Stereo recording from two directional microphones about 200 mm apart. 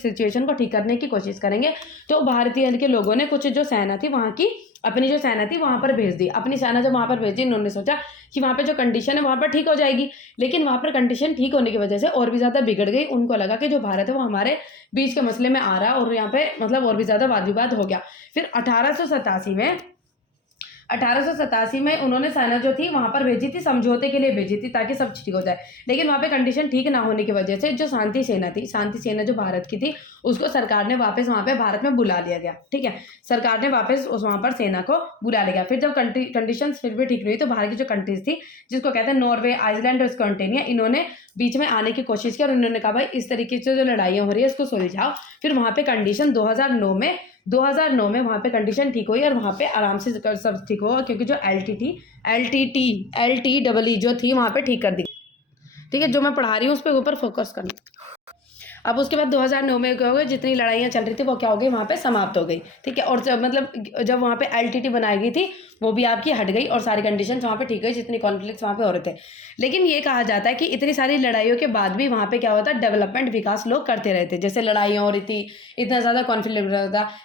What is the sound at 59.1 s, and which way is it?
A woman's voice, 35° left (ahead or behind).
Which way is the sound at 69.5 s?
40° left (ahead or behind).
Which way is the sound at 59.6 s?
55° left (ahead or behind).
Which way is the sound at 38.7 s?
45° left (ahead or behind).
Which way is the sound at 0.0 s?
45° left (ahead or behind).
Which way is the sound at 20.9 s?
40° left (ahead or behind).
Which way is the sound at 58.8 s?
15° left (ahead or behind).